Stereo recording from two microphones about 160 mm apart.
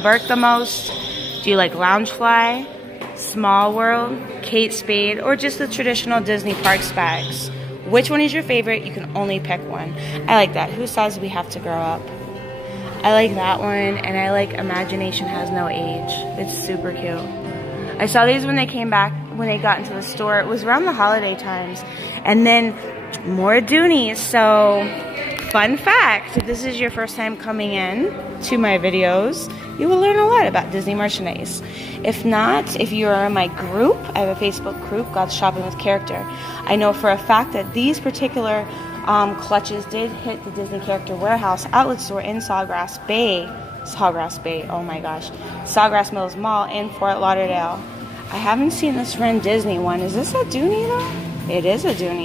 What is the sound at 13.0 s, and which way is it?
Speech, centre (ahead or behind).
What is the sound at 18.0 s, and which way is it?
A woman's voice, 10° left (ahead or behind).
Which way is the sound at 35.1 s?
5° right (ahead or behind).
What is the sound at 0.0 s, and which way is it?
A woman's voice, 5° left (ahead or behind).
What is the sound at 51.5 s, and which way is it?
A woman's voice, centre (ahead or behind).